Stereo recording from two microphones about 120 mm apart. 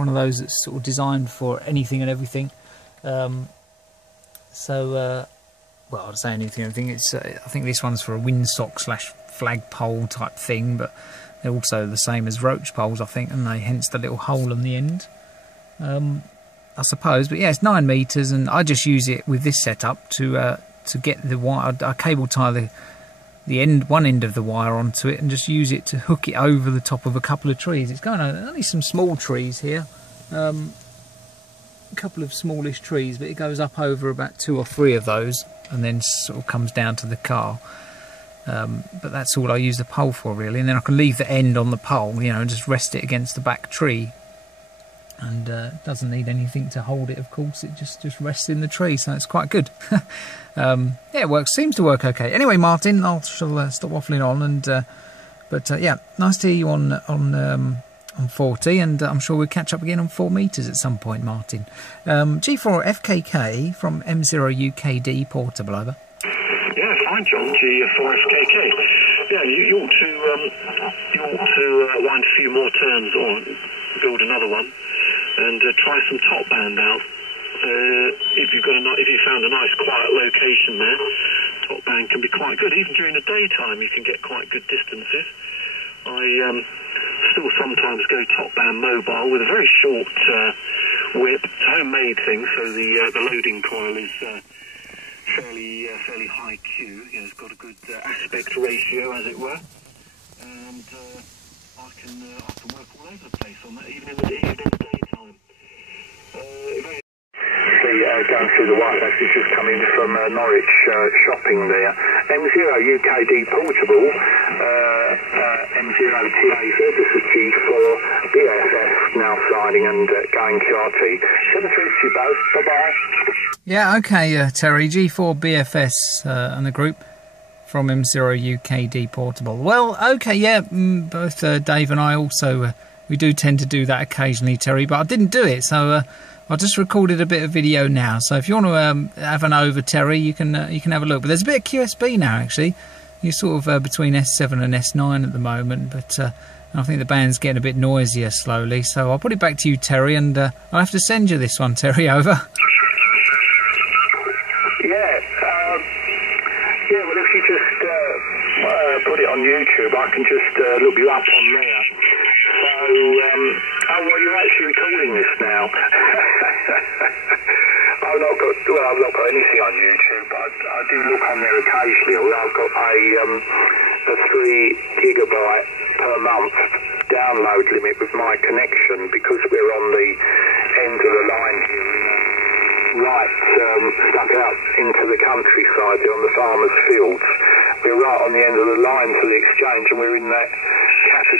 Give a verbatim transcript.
one of those that's sort of designed for anything and everything. Um, so, uh, well, I'd say anything and everything. It's, uh, I think this one's for a windsock slash flagpole type thing, but they're also the same as roach poles, I think, and they hence the little hole on the end, um, I suppose. But yeah, it's nine meters, and I just use it with this setup to uh, to get the wire. I cable tie the the end one end of the wire onto it and just use it to hook it over the top of a couple of trees. It's going on only some small trees here, um, a couple of smallish trees, but it goes up over about two or three of those and then sort of comes down to the car. Um, but that's all I use the pole for, really. And then I can leave the end on the pole, you know, and just rest it against the back tree, and uh, it doesn't need anything to hold it, of course. It just just rests in the tree, so it's quite good. um, yeah, it works. Seems to work okay. Anyway, Martin, I shall uh, stop waffling on, and uh, but uh, yeah, nice to hear you on on um, on forty, and uh, I'm sure we'll catch up again on four meters at some point, Martin. Um, G four F K K from M zero U K D portable, over. Yeah, fine, John. G four F K K. Yeah, you, you ought to um, you ought to uh, wind a few more turns or build another one, and uh, try some top band out. Uh, if you've got a if you found a nice quiet location there, top band can be quite good. Even during the daytime, you can get quite good distances. I um, still sometimes go top band mobile with a very short uh, whip. It's a homemade thing, so the uh, the loading coil is uh, fairly uh, fairly high Q. You know, it's got a good uh, aspect ratio, as it were, and uh, I can uh, I can work all over the place on that, even in the, even in the daytime. Uh, See, uh, going through the white that's just coming from uh, Norwich uh, shopping there. M zero U K D portable, uh, uh, M zero T A Z, this is G four B S S now sliding and uh, going Q R T. seven three to you both, bye bye. Yeah, okay, uh, Terry, G four B F S uh, and the group from M zero U K D portable. Well, okay, yeah, mm, both uh, Dave and I also, uh, we do tend to do that occasionally, Terry, but I didn't do it, so uh, I just recorded a bit of video now. So if you want to um, have an over, Terry, you can uh, you can have a look. But there's a bit of Q S B now, actually. You're sort of uh, between S seven and S nine at the moment, but uh, I think the band's getting a bit noisier slowly. So I'll put it back to you, Terry, and uh, I'll have to send you this one, Terry, over. Yeah, um, yeah. Well, if you just uh, uh, put it on YouTube, I can just uh, look you up on there. So, um, oh, well, you're actually recording this now. I've not got, well, I've not got anything on YouTube, but I, I do look on there occasionally. Although I've got a, um, a three gigabyte per month download limit with my connection, because we're on the end of the line here, right um, stuck out into the countryside there on the farmers' fields. We're right on the end of the line for the exchange, and we're in that category.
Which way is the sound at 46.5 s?
60° left (ahead or behind).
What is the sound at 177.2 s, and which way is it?
Speech, 50° left (ahead or behind).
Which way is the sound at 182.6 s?
50° left (ahead or behind).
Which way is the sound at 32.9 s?
30° left (ahead or behind).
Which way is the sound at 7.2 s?
Centre (ahead or behind).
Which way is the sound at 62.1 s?
15° left (ahead or behind).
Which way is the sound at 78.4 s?
55° left (ahead or behind).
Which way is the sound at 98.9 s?
30° right (ahead or behind).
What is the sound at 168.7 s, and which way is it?
Speech, 50° left (ahead or behind).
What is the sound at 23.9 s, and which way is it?
Speech, 10° left (ahead or behind).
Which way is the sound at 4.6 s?
45° left (ahead or behind).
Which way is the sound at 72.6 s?
45° left (ahead or behind).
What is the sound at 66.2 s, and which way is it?
Radio, 45° left (ahead or behind).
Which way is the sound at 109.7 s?
55° left (ahead or behind).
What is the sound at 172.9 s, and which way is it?
Speech, 50° left (ahead or behind).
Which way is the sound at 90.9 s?
45° left (ahead or behind).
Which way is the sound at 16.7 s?
10° left (ahead or behind).